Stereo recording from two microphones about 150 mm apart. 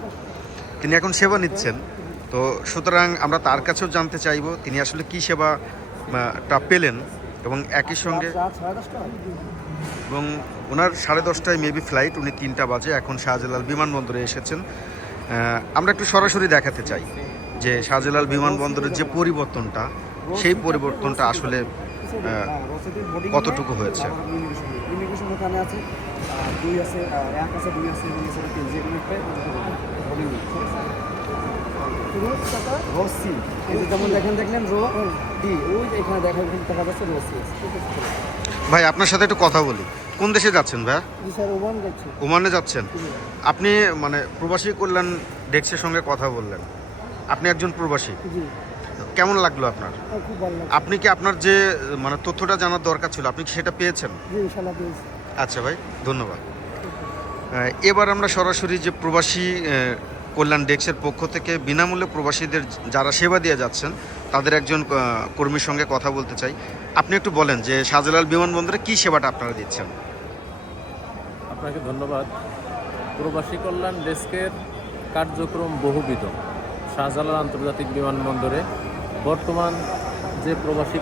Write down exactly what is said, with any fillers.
তিনি এখন সেবা নিচ্ছেন। তো সুতরাং আমরা তার কাছেও জানতে চাইব তিনি আসলে কী সেবাটা পেলেন, এবং একই সঙ্গে এবং ওনার সাড়ে দশটায় মেবি ফ্লাইট, উনি তিনটা বাজে এখন শাহজালাল বিমানবন্দরে এসেছেন। আমরা একটু সরাসরি দেখাতে চাই যে শাহজালাল বিমানবন্দরের যে পরিবর্তনটা, সেই পরিবর্তনটা আসলে কতটুকু হয়েছে। ভাই আপনার সাথে একটু কথা বলি, কোন দেশে যাচ্ছেন ভাইয়া? ওমানে যাচ্ছেন। আপনি মানে প্রবাসী কল্যাণ ডেস্কের সঙ্গে কথা বললেন, আপনি একজন প্রবাসী, কেমন লাগলো আপনার? আপনি কি আপনার যে মানে তথ্যটা জানার দরকার ছিল আপনি কি সেটা পেয়েছেন? আচ্ছা ভাই, ধন্যবাদ। এবার আমরা সরাসরি যে প্রবাসী কল্যাণ ডেস্কের পক্ষ থেকে বিনামূল্যে প্রবাসীদের যারা সেবা দিয়ে যাচ্ছেন তাদের একজন কর্মীর সঙ্গে কথা বলতে চাই। আপনি একটু বলেন যে শাহজালাল বিমানবন্দরে কী সেবাটা আপনারা দিচ্ছেন? আপনাকে ধন্যবাদ। প্রবাসী কল্যাণ ডেস্কের কার্যক্রম বহুবিধ। শাহজালাল আন্তর্জাতিক বিমানবন্দরে বর্তমান যে প্রবাসী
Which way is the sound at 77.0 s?
10° left (ahead or behind).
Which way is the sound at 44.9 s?
15° left (ahead or behind).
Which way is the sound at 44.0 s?
30° left (ahead or behind).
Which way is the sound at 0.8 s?
10° left (ahead or behind).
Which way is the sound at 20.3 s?
10° left (ahead or behind).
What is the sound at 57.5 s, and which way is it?
A man's voice, 5° left (ahead or behind).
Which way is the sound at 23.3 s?
10° left (ahead or behind).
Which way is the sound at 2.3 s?
10° left (ahead or behind).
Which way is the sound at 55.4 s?
5° left (ahead or behind).